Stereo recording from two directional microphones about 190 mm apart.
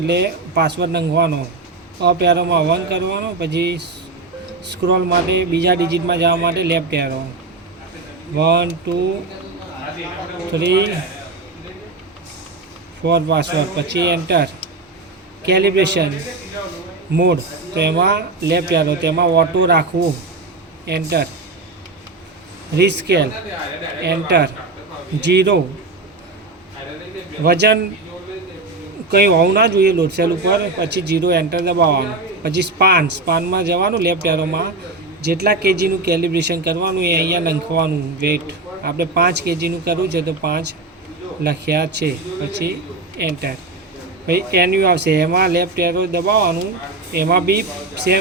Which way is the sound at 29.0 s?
60° right (ahead or behind).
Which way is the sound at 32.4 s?
60° right (ahead or behind).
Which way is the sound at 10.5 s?
65° right (ahead or behind).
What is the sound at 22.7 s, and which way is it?
A man's voice, 65° right (ahead or behind).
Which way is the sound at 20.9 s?
60° right (ahead or behind).